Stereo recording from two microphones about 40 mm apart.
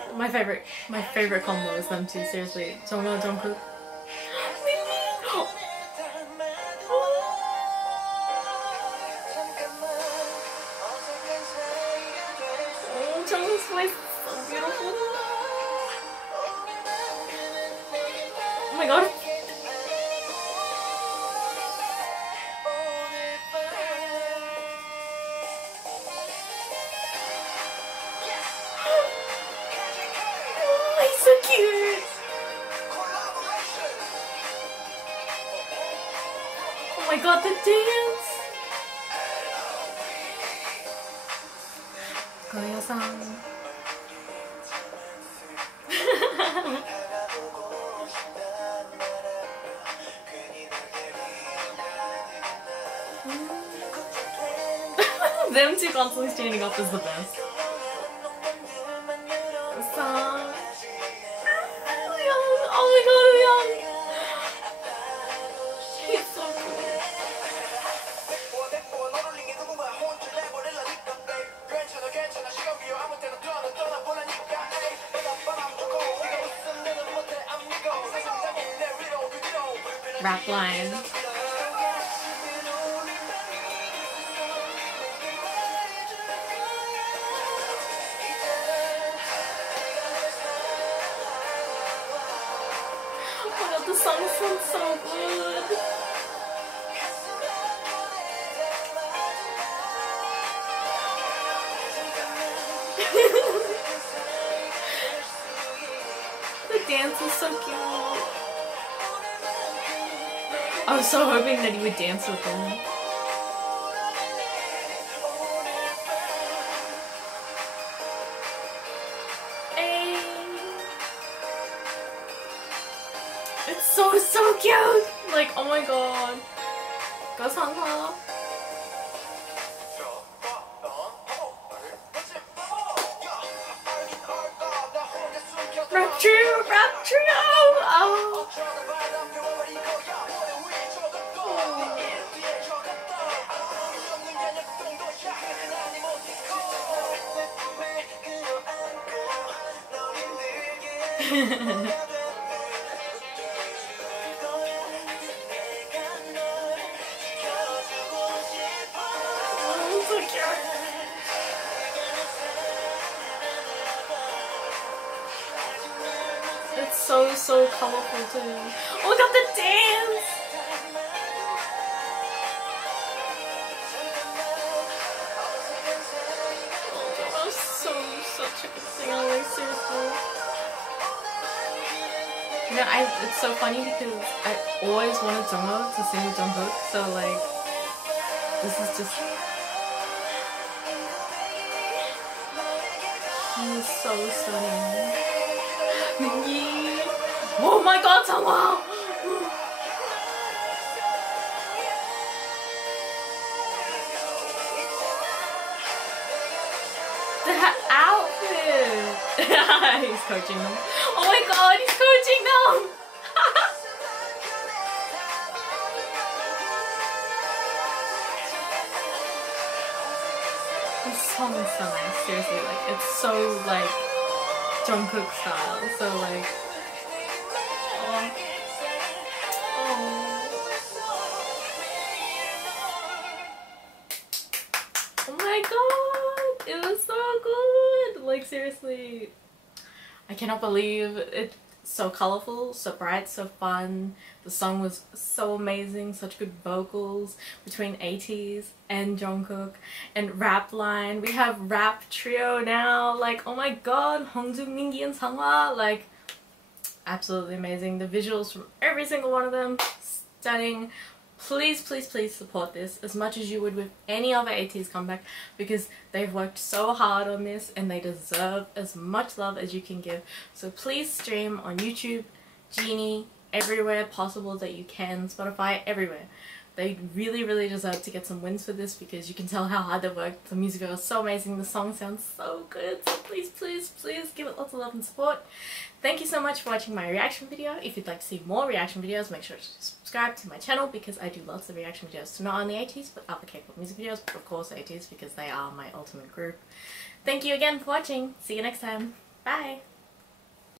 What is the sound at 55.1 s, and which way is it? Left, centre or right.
Music, centre.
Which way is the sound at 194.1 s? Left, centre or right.
Right.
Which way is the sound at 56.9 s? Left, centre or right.
Right.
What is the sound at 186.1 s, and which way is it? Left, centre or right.
Music, centre.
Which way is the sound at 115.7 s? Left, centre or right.
Right.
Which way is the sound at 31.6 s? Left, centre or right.
Right.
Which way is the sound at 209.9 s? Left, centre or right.
Centre.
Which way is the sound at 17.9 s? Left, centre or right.
Right.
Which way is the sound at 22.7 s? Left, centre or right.
Right.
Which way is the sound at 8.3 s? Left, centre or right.
Right.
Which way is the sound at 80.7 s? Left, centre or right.
Right.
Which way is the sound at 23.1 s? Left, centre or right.
Right.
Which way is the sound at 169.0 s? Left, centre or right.
Centre.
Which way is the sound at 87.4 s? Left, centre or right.
Right.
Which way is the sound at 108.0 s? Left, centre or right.
Right.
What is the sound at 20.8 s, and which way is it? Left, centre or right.
Music, right.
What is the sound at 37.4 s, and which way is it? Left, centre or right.
Speech, right.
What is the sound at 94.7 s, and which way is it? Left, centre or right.
Music, centre.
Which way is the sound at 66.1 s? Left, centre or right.
Right.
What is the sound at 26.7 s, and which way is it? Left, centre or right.
Music, right.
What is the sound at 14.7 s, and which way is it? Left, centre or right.
Music, right.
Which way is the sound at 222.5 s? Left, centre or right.
Centre.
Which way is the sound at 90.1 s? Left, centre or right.
Right.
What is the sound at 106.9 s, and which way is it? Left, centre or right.
A woman's voice, centre.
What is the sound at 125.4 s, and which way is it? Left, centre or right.
Speech, centre.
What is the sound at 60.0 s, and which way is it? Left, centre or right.
Music, centre.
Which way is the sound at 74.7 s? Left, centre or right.
Right.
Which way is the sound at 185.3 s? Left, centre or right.
Centre.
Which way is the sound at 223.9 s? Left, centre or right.
Right.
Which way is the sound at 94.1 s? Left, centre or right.
Centre.